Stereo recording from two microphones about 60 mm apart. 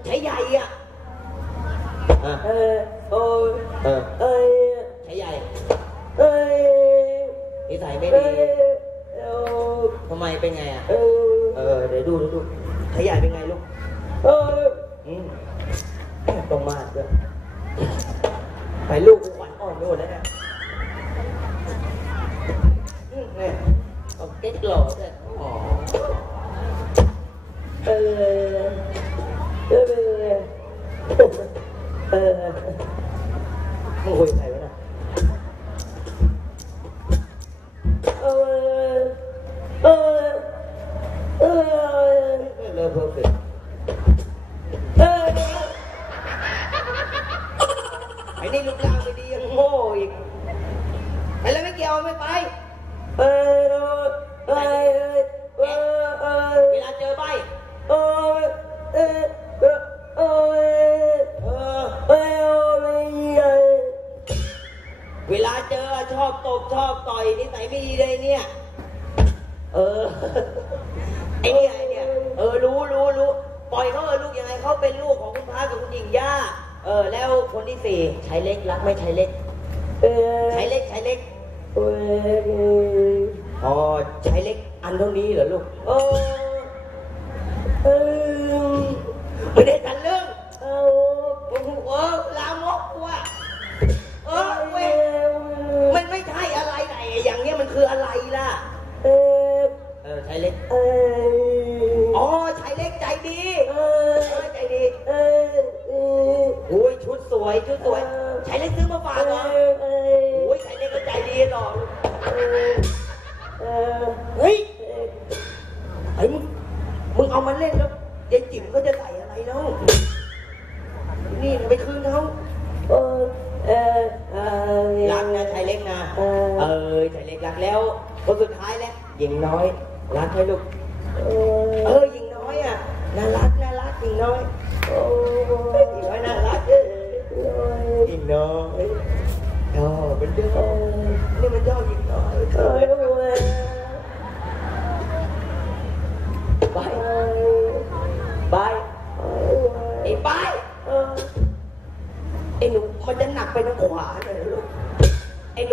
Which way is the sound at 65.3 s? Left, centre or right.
Left.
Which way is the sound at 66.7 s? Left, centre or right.
Left.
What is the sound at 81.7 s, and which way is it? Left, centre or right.
Mantra, centre.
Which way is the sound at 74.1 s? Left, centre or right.
Left.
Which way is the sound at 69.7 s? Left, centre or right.
Left.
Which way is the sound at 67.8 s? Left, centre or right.
Left.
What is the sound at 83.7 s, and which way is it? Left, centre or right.
A woman's voice, left.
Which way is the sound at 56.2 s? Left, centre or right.
Left.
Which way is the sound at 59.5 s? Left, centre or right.
Centre.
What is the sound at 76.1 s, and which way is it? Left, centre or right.
A woman's voice, left.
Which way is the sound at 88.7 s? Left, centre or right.
Left.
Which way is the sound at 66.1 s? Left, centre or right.
Left.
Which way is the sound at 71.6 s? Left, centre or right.
Left.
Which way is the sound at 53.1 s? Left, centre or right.
Left.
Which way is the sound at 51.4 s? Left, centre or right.
Left.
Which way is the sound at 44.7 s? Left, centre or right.
Left.